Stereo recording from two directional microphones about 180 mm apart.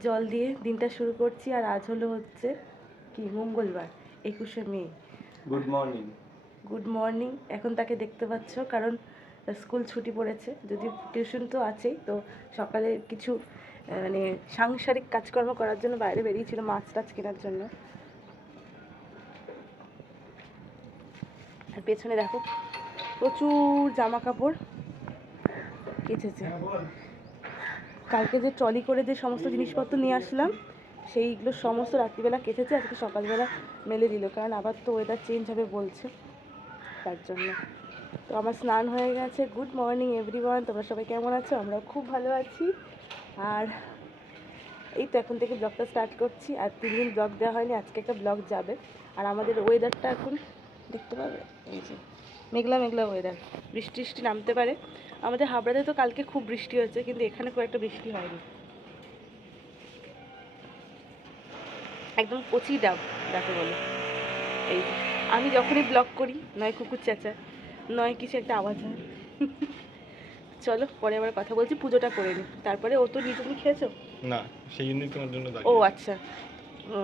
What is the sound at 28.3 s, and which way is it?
A woman's voice, 20° left (ahead or behind).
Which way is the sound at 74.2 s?
20° left (ahead or behind).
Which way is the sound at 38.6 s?
15° left (ahead or behind).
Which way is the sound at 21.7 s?
Centre (ahead or behind).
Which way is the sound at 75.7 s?
Centre (ahead or behind).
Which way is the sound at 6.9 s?
Centre (ahead or behind).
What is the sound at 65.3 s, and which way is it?
A woman's voice, centre (ahead or behind).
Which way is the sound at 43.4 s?
15° left (ahead or behind).